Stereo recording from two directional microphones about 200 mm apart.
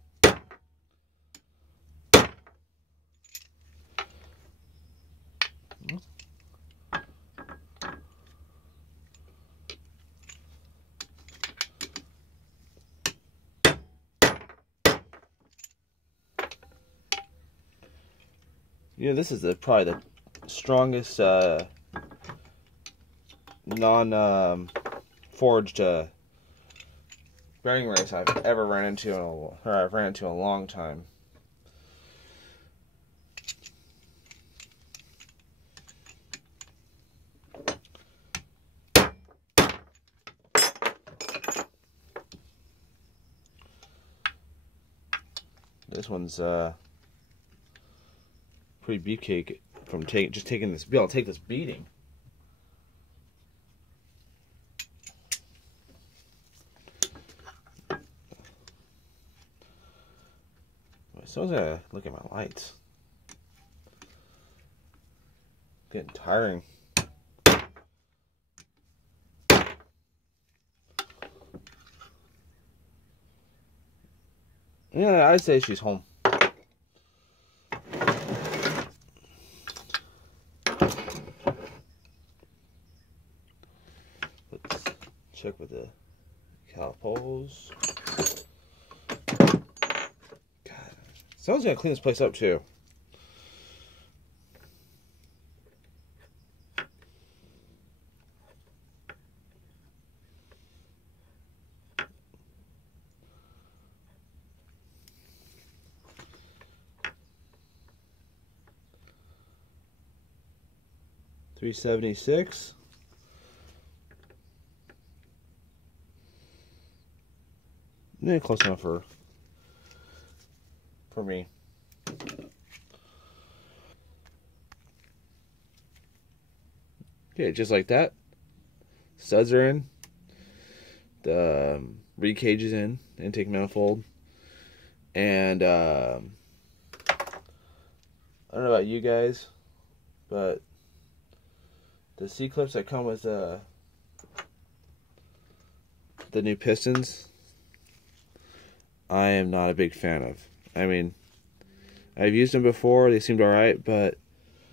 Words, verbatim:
You know, this is the, probably the strongest uh, non-forged um, uh, bearing race I've ever run into in a, or I've ran into in a long time. This one's uh, pretty beefcake from take, just taking this, be able to take this beating. So I was gonna look at my lights. Getting tiring. Yeah, I'd say she's home. Let's check with the cowpoles. God, someone's gonna clean this place up too. three seventy-six. Yeah, close enough for for me. Okay, just like that. Studs are in. The um, reed cage is in. Intake manifold. And um, I don't know about you guys, but the C-clips that come with uh, the new pistons, I am not a big fan of. I mean, I've used them before, they seemed alright, but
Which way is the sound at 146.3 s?
45° left (ahead or behind).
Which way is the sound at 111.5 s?
30° left (ahead or behind).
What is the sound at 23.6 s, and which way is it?
Speech, 40° left (ahead or behind).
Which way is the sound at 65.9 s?
30° left (ahead or behind).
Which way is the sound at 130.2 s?
45° left (ahead or behind).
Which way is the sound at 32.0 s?
40° left (ahead or behind).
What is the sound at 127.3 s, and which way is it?
Speech, 45° left (ahead or behind).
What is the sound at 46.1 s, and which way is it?
Speech, 25° left (ahead or behind).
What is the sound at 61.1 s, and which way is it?
Speech, 35° left (ahead or behind).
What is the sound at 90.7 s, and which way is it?
Whispering, 45° left (ahead or behind).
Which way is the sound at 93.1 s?
50° left (ahead or behind).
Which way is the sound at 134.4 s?
45° left (ahead or behind).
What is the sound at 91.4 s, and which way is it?
Speech, 45° left (ahead or behind).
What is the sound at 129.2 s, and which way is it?
Speech, 45° left (ahead or behind).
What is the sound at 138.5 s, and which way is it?
Speech, 35° left (ahead or behind).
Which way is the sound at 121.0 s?
30° left (ahead or behind).